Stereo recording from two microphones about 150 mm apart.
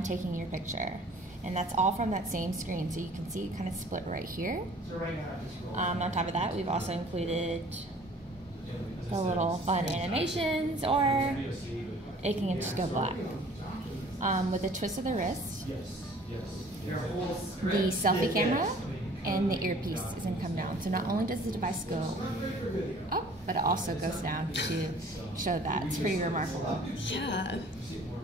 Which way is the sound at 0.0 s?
60° right (ahead or behind).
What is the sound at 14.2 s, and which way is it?
A woman's voice, 55° right (ahead or behind).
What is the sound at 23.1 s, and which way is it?
A woman's voice, 70° right (ahead or behind).